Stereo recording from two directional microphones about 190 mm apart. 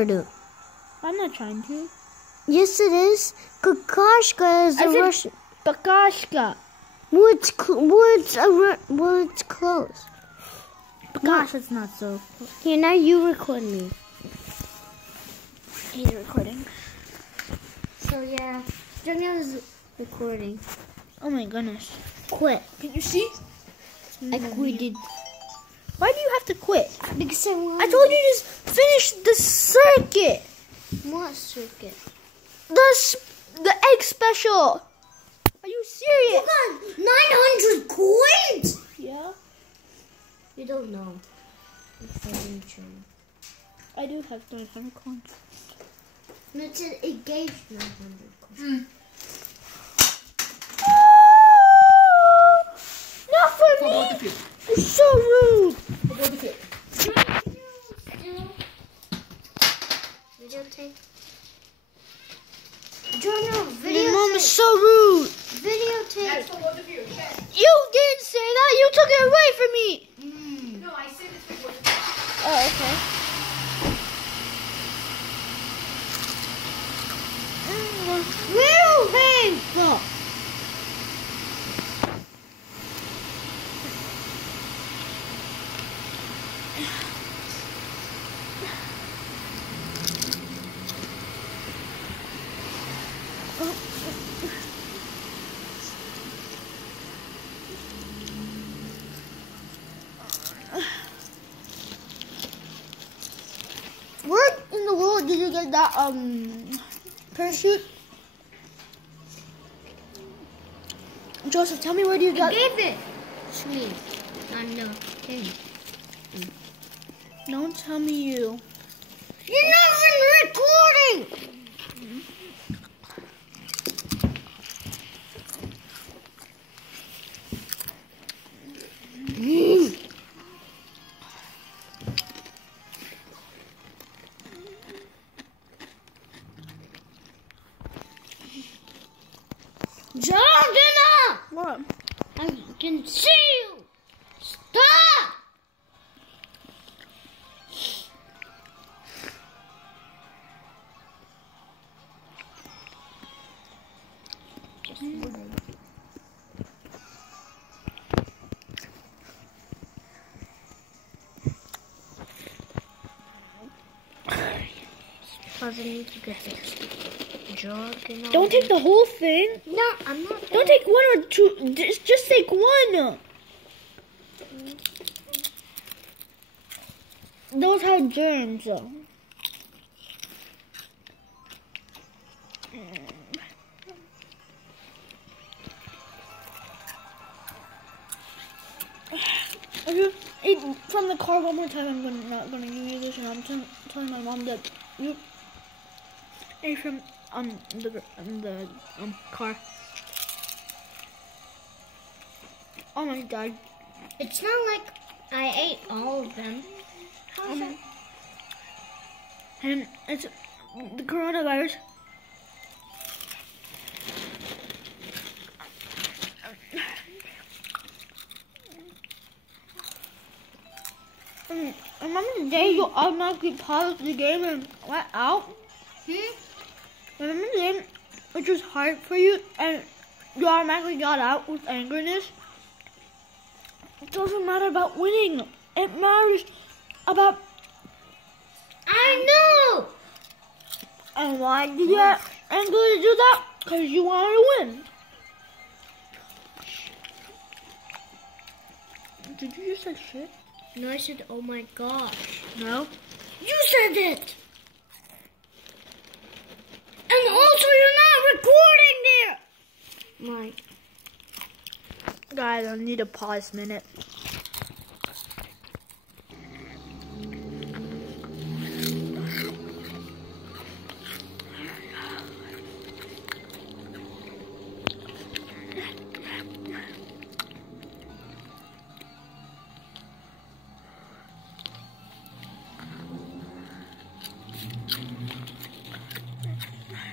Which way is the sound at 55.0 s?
5° right (ahead or behind).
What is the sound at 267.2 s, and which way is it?
Whale vocalization, 10° right (ahead or behind).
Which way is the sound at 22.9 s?
5° left (ahead or behind).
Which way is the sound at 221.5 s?
10° right (ahead or behind).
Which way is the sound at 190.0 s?
20° right (ahead or behind).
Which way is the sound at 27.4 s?
30° right (ahead or behind).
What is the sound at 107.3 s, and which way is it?
Speech, 15° right (ahead or behind).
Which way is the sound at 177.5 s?
60° right (ahead or behind).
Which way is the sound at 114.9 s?
35° right (ahead or behind).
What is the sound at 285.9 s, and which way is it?
Duck, 10° right (ahead or behind).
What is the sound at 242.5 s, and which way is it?
A woman's voice, 25° right (ahead or behind).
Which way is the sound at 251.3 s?
60° right (ahead or behind).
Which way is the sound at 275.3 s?
10° right (ahead or behind).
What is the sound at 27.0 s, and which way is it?
Speech, 15° right (ahead or behind).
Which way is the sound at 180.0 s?
40° right (ahead or behind).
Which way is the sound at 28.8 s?
Centre (ahead or behind).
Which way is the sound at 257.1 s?
75° right (ahead or behind).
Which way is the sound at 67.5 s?
5° left (ahead or behind).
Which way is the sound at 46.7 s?
50° right (ahead or behind).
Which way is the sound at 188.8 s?
30° right (ahead or behind).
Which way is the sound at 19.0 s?
45° right (ahead or behind).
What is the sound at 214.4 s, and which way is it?
Rain, 30° right (ahead or behind).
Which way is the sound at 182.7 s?
20° right (ahead or behind).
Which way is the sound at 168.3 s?
60° right (ahead or behind).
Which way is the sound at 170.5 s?
65° right (ahead or behind).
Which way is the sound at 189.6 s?
15° right (ahead or behind).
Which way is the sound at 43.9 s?
35° right (ahead or behind).